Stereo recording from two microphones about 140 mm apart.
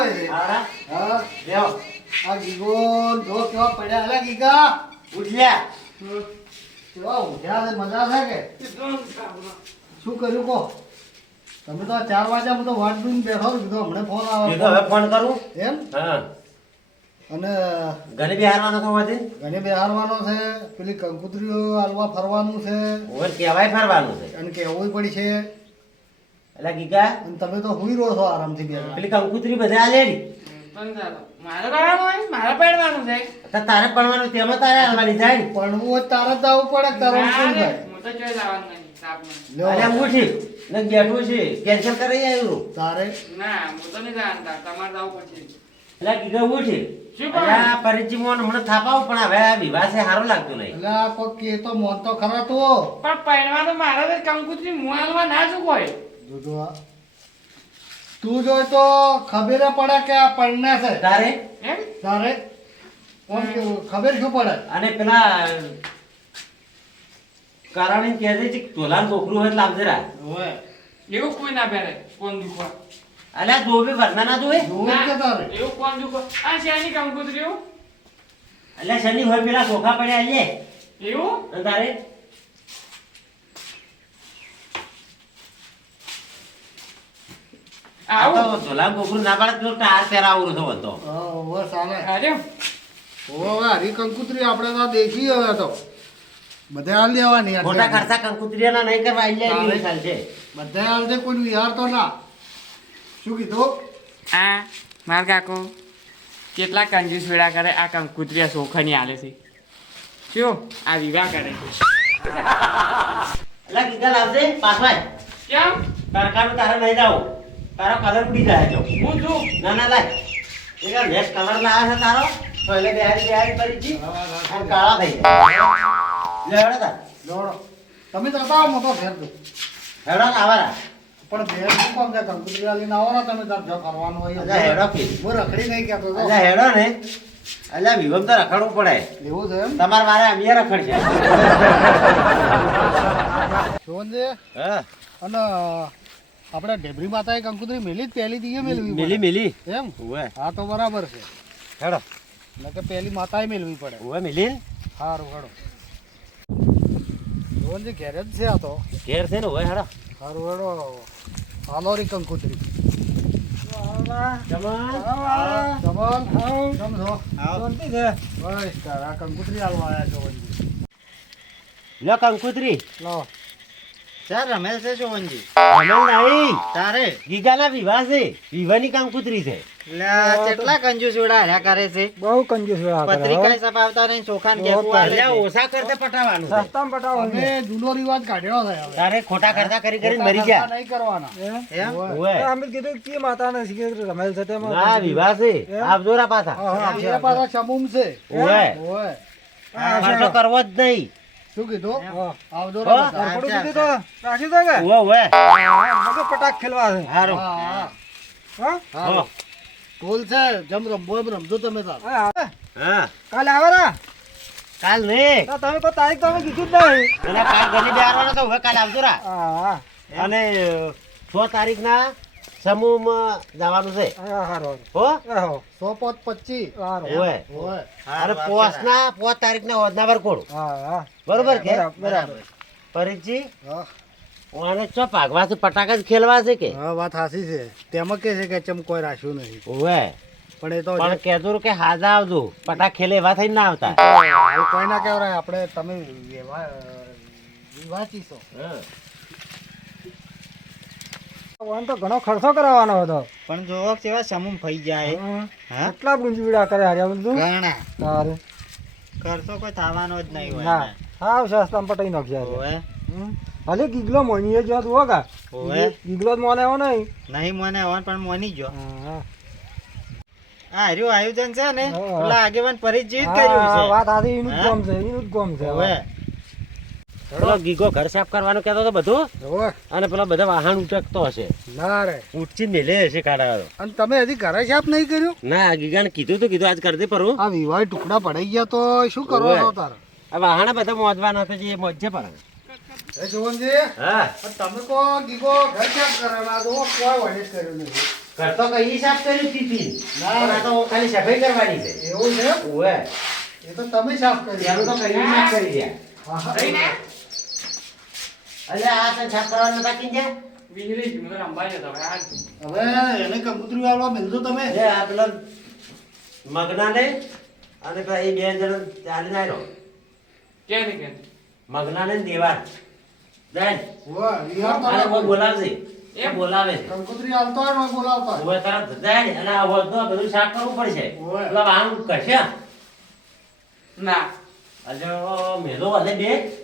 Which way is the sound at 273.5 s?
15° right (ahead or behind).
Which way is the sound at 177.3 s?
45° right (ahead or behind).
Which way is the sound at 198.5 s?
60° right (ahead or behind).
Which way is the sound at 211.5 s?
45° right (ahead or behind).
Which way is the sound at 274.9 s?
10° right (ahead or behind).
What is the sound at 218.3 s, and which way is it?
Speech, 70° right (ahead or behind).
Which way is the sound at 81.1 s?
15° left (ahead or behind).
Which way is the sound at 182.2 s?
20° right (ahead or behind).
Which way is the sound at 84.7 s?
45° right (ahead or behind).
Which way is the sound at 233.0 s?
70° right (ahead or behind).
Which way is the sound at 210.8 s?
35° right (ahead or behind).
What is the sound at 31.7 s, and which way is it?
Speech, 5° left (ahead or behind).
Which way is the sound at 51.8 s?
5° right (ahead or behind).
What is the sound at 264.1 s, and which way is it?
Speech, 25° right (ahead or behind).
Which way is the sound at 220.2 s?
55° right (ahead or behind).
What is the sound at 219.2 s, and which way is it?
Speech, centre (ahead or behind).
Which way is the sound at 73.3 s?
30° left (ahead or behind).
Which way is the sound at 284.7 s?
20° right (ahead or behind).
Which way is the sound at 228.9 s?
75° right (ahead or behind).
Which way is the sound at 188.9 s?
65° right (ahead or behind).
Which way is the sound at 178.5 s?
60° right (ahead or behind).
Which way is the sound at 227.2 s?
60° right (ahead or behind).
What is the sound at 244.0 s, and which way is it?
Boing, centre (ahead or behind).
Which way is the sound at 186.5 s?
5° right (ahead or behind).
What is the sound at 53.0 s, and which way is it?
A woman's voice, 15° left (ahead or behind).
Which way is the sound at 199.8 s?
Centre (ahead or behind).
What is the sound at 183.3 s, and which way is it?
Speech, 45° right (ahead or behind).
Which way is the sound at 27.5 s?
25° right (ahead or behind).